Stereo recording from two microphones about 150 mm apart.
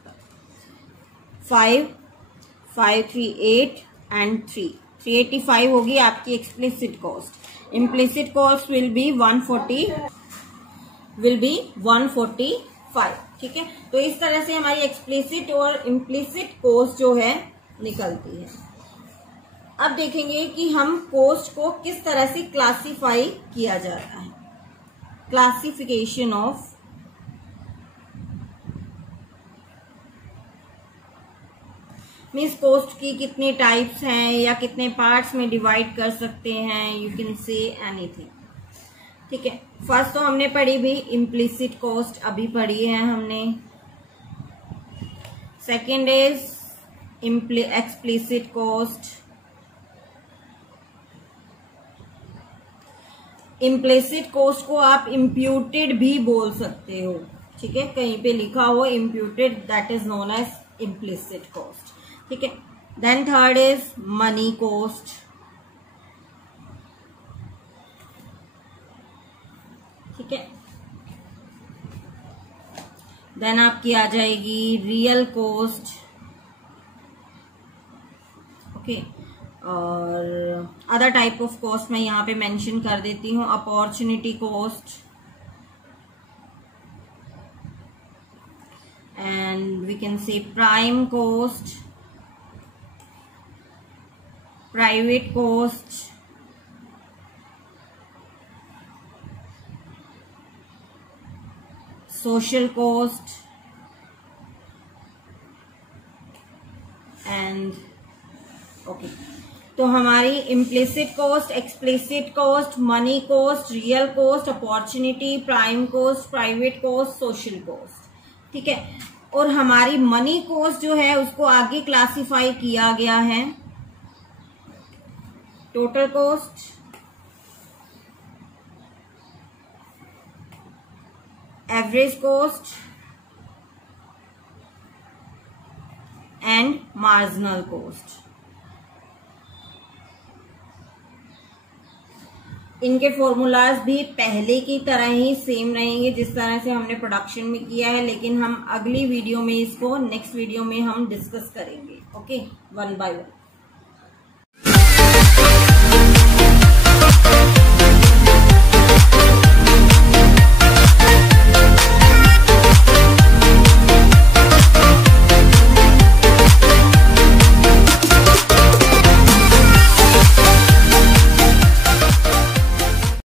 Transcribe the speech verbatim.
Five, five three eight and three, three eighty five होगी आपकी explicit cost. Implicit cost will be one forty, will be one forty five. ठीक है, तो इस तरह से हमारी एक्सप्लिसिट और इम्प्लिसिट कॉस्ट जो है निकलती है। अब देखेंगे कि हम कॉस्ट को किस तरह से क्लासिफाई किया जाता है। क्लासिफिकेशन ऑफ मीन्स कॉस्ट की कितने टाइप्स हैं या कितने पार्ट्स में डिवाइड कर सकते हैं, यू कैन से एनीथिंग। ठीक है, फर्स्ट तो हमने पढ़ी भी इम्प्लिसिट कॉस्ट, अभी पढ़ी है हमने। Second is explicit cost. Implicit cost को आप इम्प्यूटेड भी बोल सकते हो। ठीक है, कहीं पे लिखा हो imputed, that is known as implicit cost. ठीक है, then third is money cost. ठीक है, देन आपकी आ जाएगी रियल कॉस्ट। ओके, और अदर टाइप ऑफ कॉस्ट मैं यहाँ पे मेंशन कर देती हूँ। Opportunity cost and we can say prime cost, private cost, social cost and okay, तो हमारी implicit cost, explicit cost, money cost, real cost, opportunity, prime cost, private cost, social cost। ठीक है, और हमारी money cost जो है उसको आगे क्लासिफाई किया गया है total cost, average cost and marginal cost. इनके फॉर्मूलाज भी पहले की तरह ही सेम रहेंगे जिस तरह से हमने प्रोडक्शन में किया है, लेकिन हम अगली वीडियो में इसको नेक्स्ट वीडियो में हम डिस्कस करेंगे। Okay, one by one.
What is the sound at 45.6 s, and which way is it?
A woman's voice, 55° right (ahead or behind).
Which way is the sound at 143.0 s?
45° right (ahead or behind).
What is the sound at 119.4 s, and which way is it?
A woman's voice, 55° right (ahead or behind).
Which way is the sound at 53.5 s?
50° right (ahead or behind).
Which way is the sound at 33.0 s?
60° right (ahead or behind).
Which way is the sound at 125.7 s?
65° right (ahead or behind).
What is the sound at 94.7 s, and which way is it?
A woman's voice, 55° right (ahead or behind).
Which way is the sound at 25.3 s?
45° right (ahead or behind).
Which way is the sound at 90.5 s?
55° right (ahead or behind).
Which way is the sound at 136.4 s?
45° right (ahead or behind).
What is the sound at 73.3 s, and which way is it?
Speech, 50° right (ahead or behind).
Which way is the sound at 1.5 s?
55° right (ahead or behind).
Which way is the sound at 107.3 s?
55° right (ahead or behind).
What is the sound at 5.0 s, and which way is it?
Speech, 55° right (ahead or behind).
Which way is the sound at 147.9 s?
50° right (ahead or behind).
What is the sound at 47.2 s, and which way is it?
A woman's voice, 55° right (ahead or behind).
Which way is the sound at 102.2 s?
55° right (ahead or behind).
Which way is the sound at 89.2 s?
60° right (ahead or behind).